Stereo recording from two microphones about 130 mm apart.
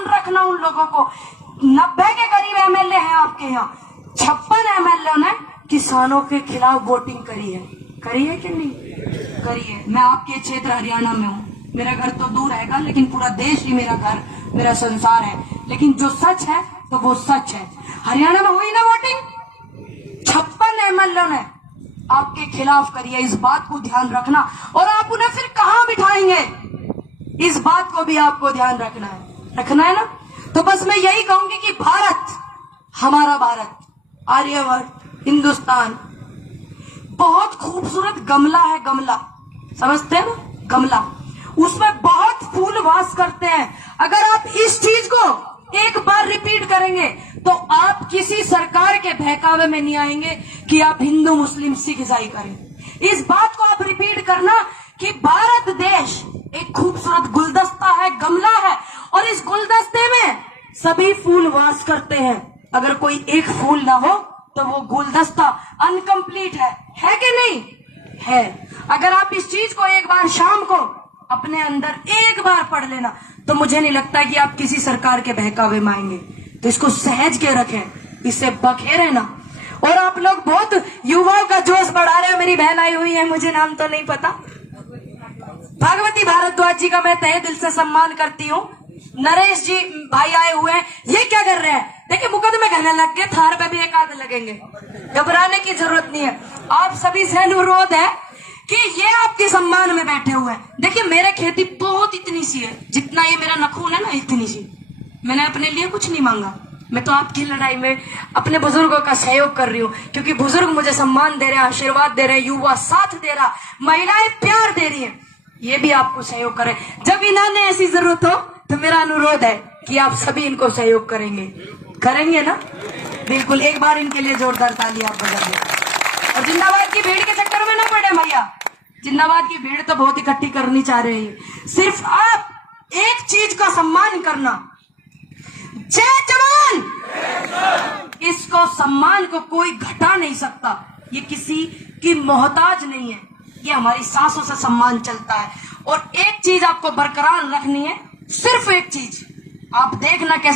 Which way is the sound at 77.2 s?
25° left (ahead or behind).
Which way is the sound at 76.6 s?
Centre (ahead or behind).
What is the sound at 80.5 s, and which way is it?
A man's voice, 15° left (ahead or behind).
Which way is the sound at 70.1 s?
25° left (ahead or behind).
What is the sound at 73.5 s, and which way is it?
A woman's voice, 20° left (ahead or behind).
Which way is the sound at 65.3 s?
50° left (ahead or behind).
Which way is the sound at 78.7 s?
15° left (ahead or behind).